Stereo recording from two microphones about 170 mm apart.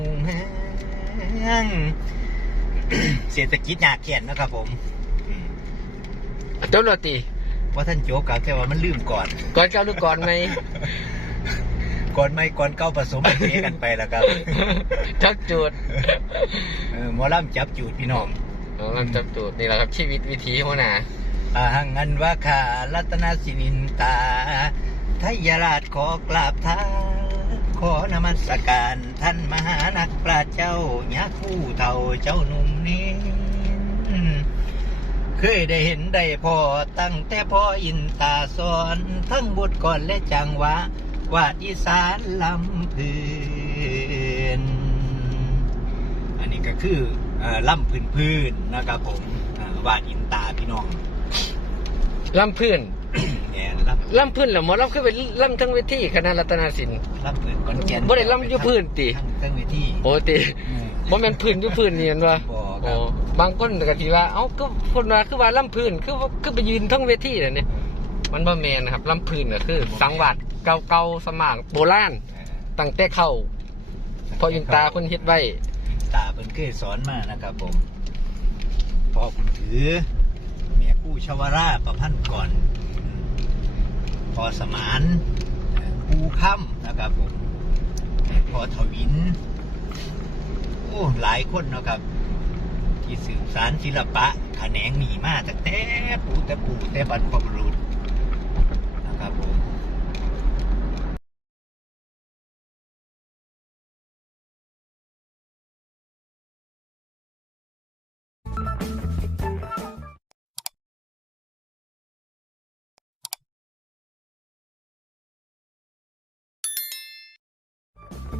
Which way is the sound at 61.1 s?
40° left (ahead or behind).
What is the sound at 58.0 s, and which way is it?
Speech, 45° left (ahead or behind).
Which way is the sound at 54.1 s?
50° left (ahead or behind).